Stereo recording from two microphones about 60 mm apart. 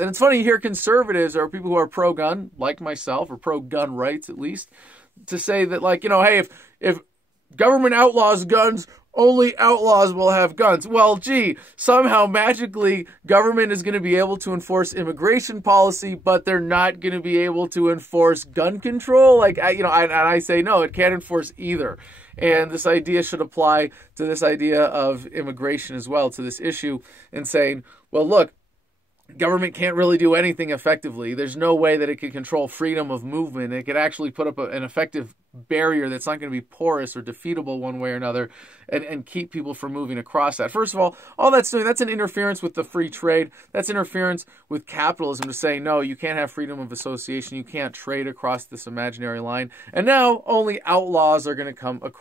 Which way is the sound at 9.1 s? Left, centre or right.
Right.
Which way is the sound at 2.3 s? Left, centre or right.
Centre.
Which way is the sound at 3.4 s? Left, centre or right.
Right.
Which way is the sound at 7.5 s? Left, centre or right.
Right.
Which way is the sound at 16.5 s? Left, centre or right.
Right.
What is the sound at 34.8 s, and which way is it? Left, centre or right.
Speech, right.